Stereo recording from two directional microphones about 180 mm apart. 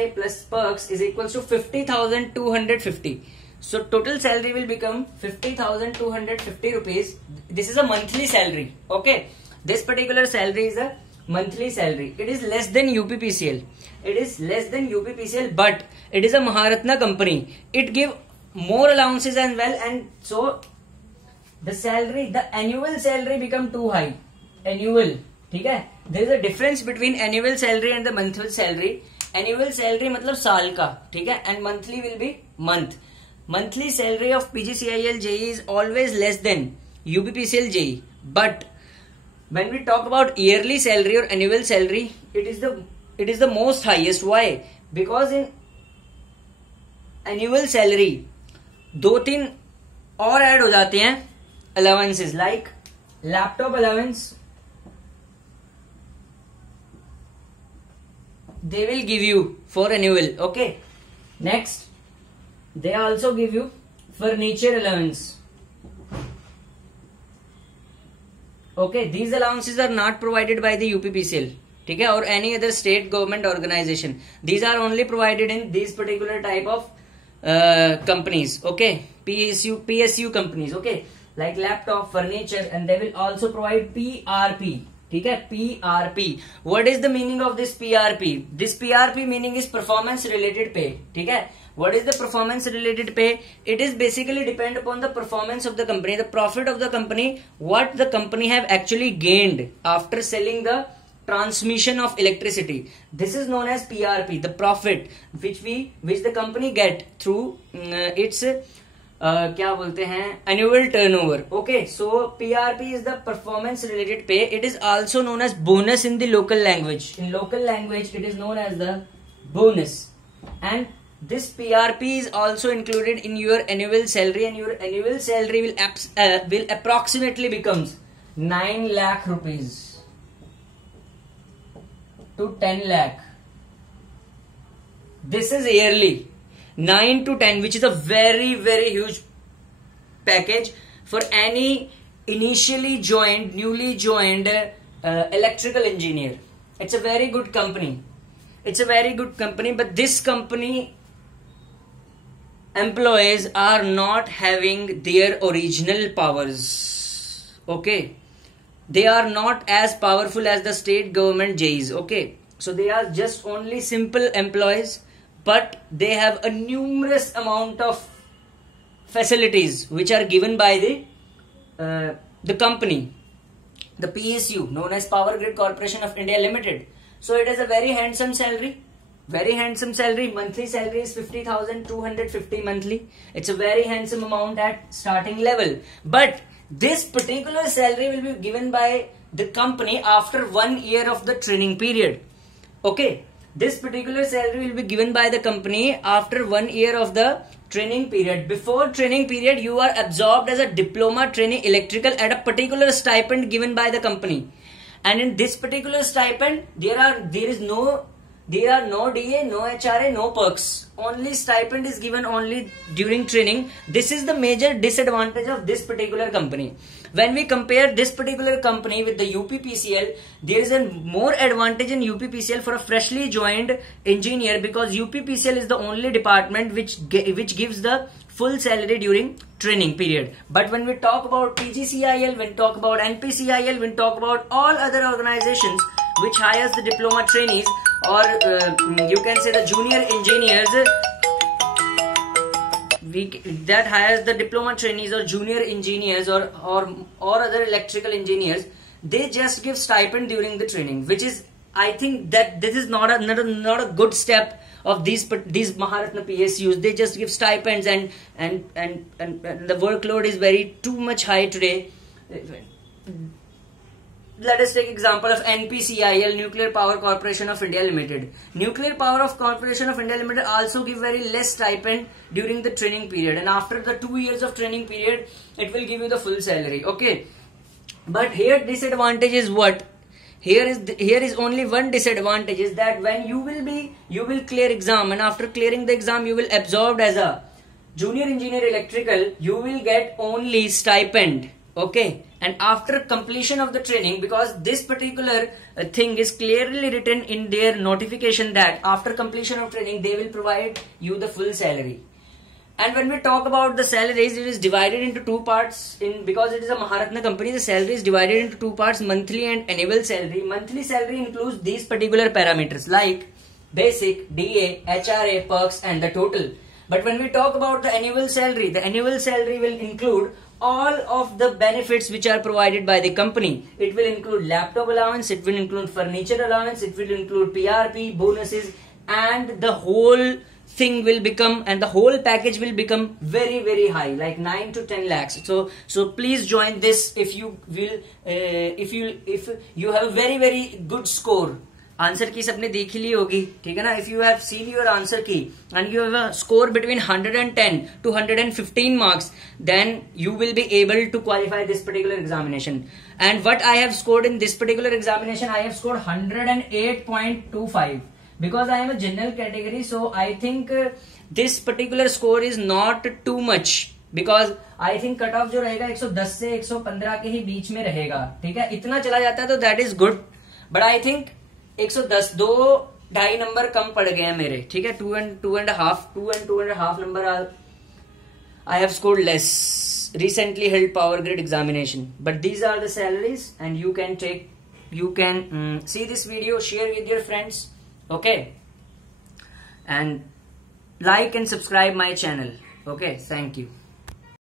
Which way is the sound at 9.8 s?
15° left (ahead or behind).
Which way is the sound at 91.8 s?
25° left (ahead or behind).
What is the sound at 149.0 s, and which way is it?
Speech, centre (ahead or behind).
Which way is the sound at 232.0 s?
30° left (ahead or behind).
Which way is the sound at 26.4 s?
10° left (ahead or behind).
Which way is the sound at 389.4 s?
10° left (ahead or behind).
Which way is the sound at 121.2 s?
5° left (ahead or behind).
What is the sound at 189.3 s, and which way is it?
Speech, 30° left (ahead or behind).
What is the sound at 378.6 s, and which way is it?
Speech, centre (ahead or behind).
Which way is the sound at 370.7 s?
25° left (ahead or behind).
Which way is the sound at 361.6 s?
5° right (ahead or behind).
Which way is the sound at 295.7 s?
5° left (ahead or behind).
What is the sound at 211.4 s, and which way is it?
A woman's voice, 15° left (ahead or behind).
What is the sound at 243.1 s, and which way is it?
A man's voice, 10° left (ahead or behind).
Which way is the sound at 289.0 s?
Centre (ahead or behind).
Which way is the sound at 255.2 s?
5° right (ahead or behind).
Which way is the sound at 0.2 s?
Centre (ahead or behind).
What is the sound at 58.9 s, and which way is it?
Speech, centre (ahead or behind).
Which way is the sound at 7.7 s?
35° left (ahead or behind).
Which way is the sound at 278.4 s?
Centre (ahead or behind).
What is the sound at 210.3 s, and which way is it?
Speech, 30° left (ahead or behind).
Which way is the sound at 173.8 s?
10° left (ahead or behind).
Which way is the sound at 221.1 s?
5° left (ahead or behind).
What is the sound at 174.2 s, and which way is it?
Speech, 25° left (ahead or behind).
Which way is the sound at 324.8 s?
5° left (ahead or behind).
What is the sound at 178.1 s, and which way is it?
A woman's voice, 30° left (ahead or behind).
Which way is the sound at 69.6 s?
5° right (ahead or behind).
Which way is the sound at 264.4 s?
15° left (ahead or behind).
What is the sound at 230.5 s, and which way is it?
Speech, 20° left (ahead or behind).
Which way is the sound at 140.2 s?
5° left (ahead or behind).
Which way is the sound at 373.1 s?
30° left (ahead or behind).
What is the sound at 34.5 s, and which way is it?
Speech, 10° left (ahead or behind).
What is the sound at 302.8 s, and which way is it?
Speech, 20° left (ahead or behind).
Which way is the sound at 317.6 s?
25° left (ahead or behind).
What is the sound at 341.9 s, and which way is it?
Speech, 10° left (ahead or behind).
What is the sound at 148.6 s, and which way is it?
A woman's voice, 15° left (ahead or behind).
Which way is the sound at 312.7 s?
20° left (ahead or behind).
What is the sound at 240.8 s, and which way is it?
Ringtone, 45° right (ahead or behind).